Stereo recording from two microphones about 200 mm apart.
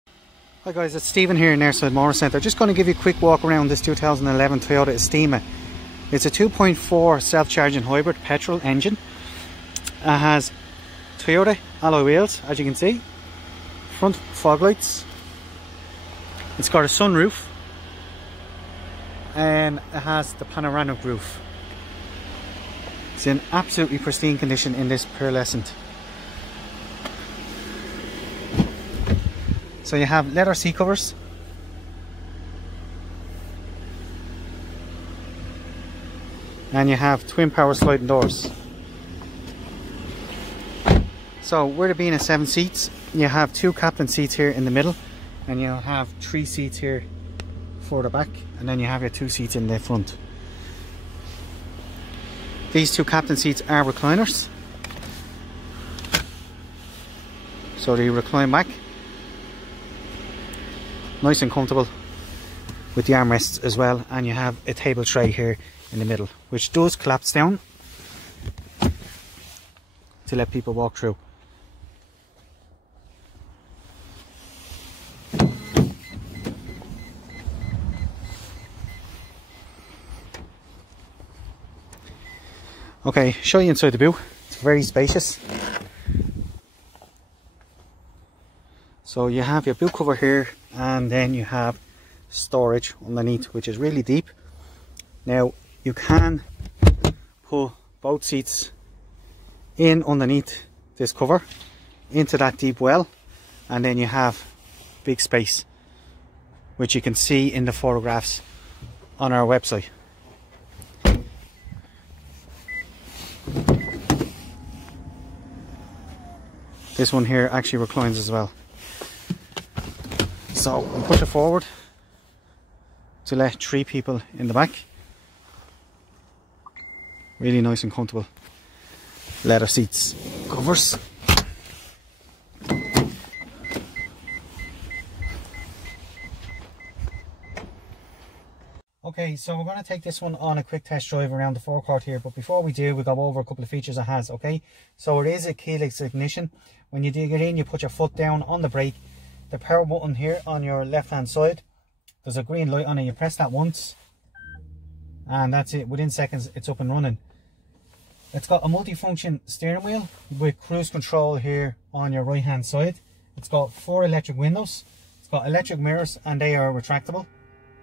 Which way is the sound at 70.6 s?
25° right (ahead or behind).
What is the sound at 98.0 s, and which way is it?
Speech, 10° left (ahead or behind).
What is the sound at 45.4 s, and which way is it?
Speech, 15° right (ahead or behind).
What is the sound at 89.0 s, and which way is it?
Speech, 5° left (ahead or behind).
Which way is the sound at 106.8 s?
5° left (ahead or behind).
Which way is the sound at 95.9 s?
15° left (ahead or behind).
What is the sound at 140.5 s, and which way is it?
Speech, 40° left (ahead or behind).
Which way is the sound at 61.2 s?
5° left (ahead or behind).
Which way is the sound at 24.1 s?
10° left (ahead or behind).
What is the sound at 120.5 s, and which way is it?
Speech, 15° left (ahead or behind).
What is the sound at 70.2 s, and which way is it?
Speech, 10° right (ahead or behind).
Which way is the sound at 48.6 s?
5° left (ahead or behind).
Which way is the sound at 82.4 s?
10° left (ahead or behind).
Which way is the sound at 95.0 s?
10° left (ahead or behind).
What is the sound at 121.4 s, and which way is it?
Speech, 5° right (ahead or behind).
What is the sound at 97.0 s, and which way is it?
Power windows, 10° left (ahead or behind).